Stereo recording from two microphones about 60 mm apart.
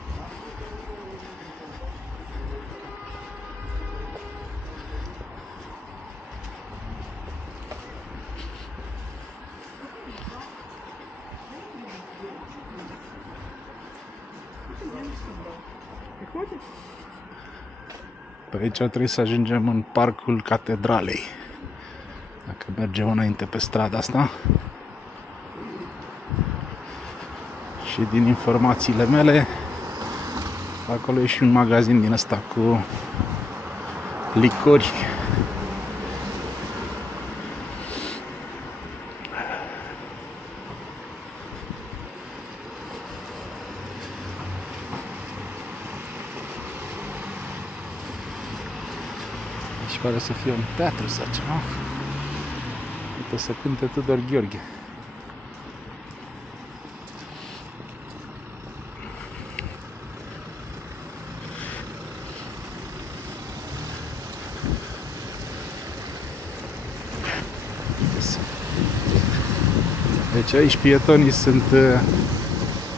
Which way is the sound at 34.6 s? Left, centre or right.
Centre.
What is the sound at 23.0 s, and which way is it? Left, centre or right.
Speech, centre.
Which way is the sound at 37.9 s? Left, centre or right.
Centre.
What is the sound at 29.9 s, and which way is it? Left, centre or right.
Vehicle, right.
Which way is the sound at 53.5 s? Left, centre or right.
Centre.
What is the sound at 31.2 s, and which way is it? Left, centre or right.
Speech, centre.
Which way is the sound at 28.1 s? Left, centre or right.
Centre.